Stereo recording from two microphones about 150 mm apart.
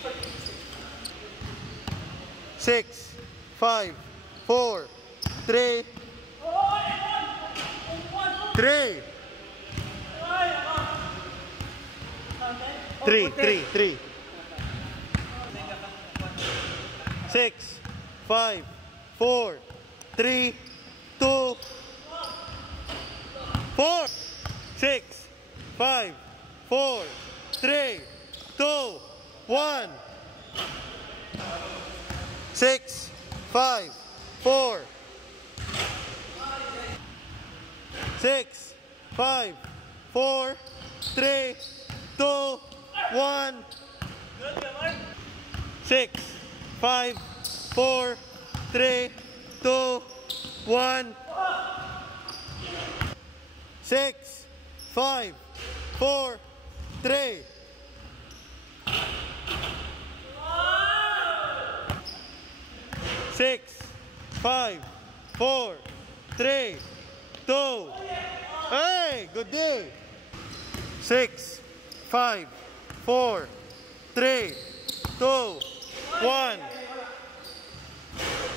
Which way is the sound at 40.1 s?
20° left (ahead or behind).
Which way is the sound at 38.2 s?
20° left (ahead or behind).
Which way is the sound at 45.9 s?
20° left (ahead or behind).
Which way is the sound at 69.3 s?
30° left (ahead or behind).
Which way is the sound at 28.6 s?
20° left (ahead or behind).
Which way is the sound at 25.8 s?
15° left (ahead or behind).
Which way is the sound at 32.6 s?
20° left (ahead or behind).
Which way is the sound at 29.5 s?
20° left (ahead or behind).